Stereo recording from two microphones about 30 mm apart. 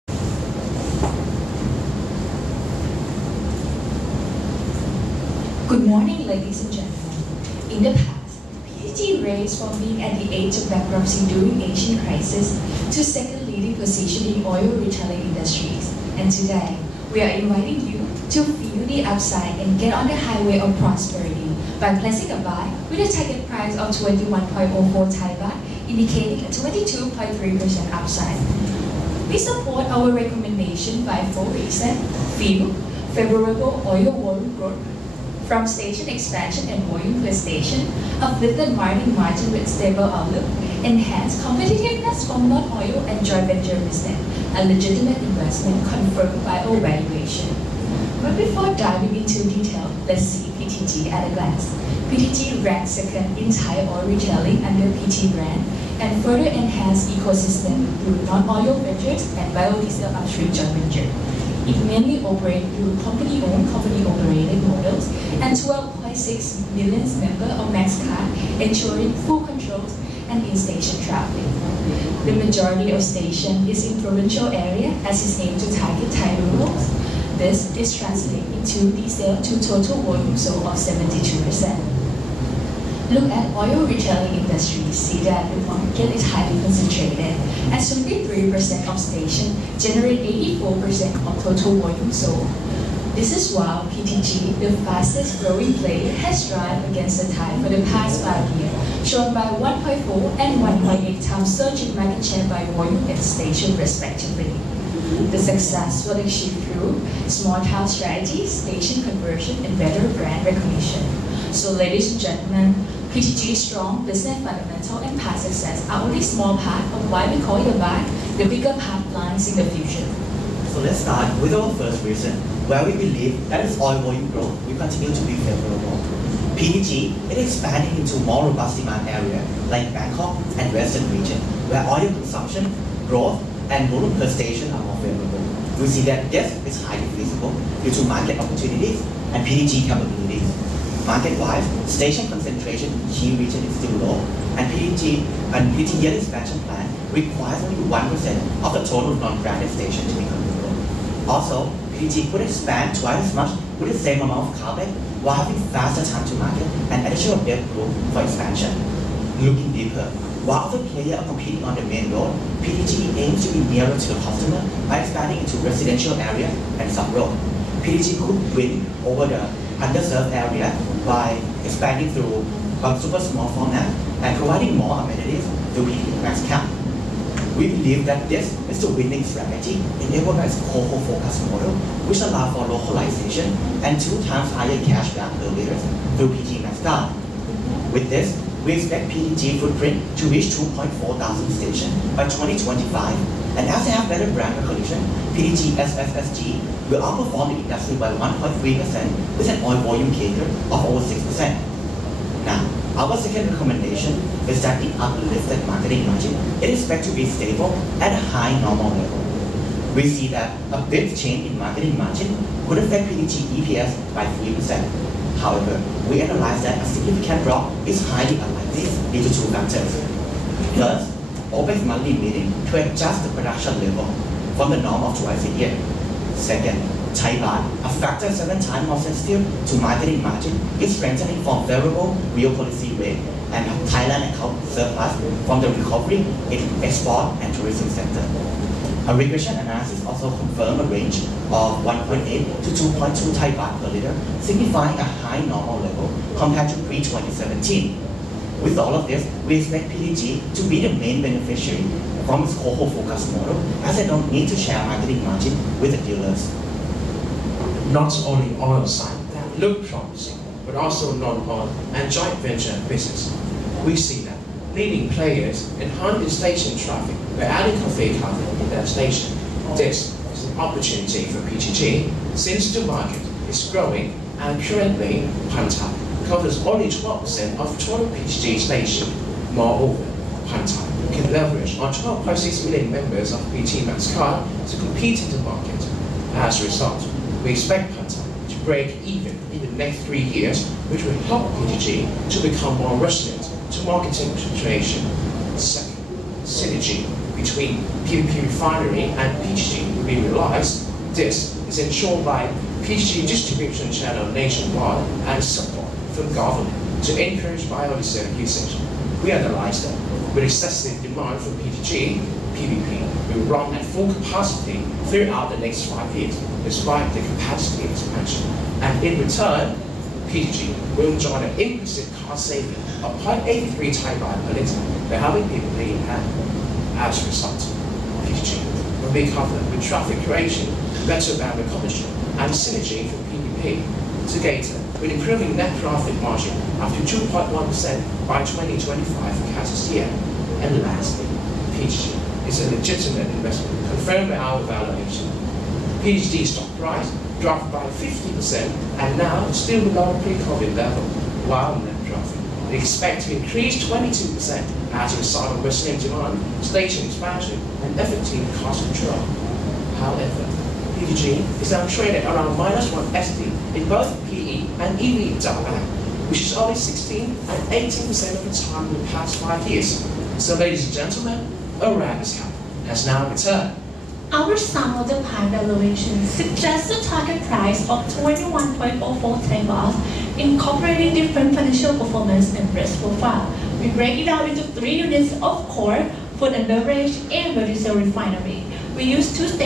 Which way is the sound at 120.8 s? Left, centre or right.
Centre.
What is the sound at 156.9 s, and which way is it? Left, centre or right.
Speech, centre.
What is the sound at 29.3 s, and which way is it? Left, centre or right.
A woman's voice, centre.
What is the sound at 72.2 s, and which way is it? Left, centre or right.
A woman's voice, centre.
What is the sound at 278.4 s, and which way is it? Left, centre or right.
Speech, centre.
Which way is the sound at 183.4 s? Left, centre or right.
Centre.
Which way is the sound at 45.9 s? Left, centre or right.
Centre.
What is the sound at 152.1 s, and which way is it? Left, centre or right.
Speech, centre.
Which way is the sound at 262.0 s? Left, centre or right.
Centre.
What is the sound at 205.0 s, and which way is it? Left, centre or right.
Speech, centre.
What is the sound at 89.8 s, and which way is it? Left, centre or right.
A woman's voice, centre.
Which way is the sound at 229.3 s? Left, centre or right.
Centre.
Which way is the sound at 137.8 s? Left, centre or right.
Centre.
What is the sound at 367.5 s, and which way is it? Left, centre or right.
A woman's voice, centre.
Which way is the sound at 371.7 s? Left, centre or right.
Centre.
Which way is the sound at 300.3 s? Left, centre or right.
Centre.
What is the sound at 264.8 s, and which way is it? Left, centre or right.
A man's voice, centre.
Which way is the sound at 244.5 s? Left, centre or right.
Centre.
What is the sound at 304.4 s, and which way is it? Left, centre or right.
Speech, centre.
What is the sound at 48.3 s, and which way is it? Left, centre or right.
A woman's voice, centre.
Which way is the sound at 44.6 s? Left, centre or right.
Centre.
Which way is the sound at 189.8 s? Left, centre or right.
Centre.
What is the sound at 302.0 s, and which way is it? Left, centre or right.
Speech, centre.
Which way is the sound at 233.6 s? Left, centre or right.
Centre.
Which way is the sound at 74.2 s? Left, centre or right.
Centre.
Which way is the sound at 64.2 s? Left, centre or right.
Centre.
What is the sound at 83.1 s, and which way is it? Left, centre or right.
A woman's voice, centre.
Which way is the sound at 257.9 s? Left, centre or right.
Centre.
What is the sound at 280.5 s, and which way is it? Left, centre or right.
A man's voice, centre.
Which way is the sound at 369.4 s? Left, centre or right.
Centre.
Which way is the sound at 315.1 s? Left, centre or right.
Centre.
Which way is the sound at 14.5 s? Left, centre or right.
Centre.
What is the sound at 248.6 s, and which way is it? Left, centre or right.
Speech, centre.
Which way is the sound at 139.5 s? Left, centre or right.
Centre.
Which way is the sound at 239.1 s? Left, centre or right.
Centre.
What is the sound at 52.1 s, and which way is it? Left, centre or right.
A woman's voice, centre.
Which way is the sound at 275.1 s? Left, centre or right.
Centre.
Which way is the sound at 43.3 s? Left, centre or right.
Centre.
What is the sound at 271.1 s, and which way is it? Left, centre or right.
A man's voice, centre.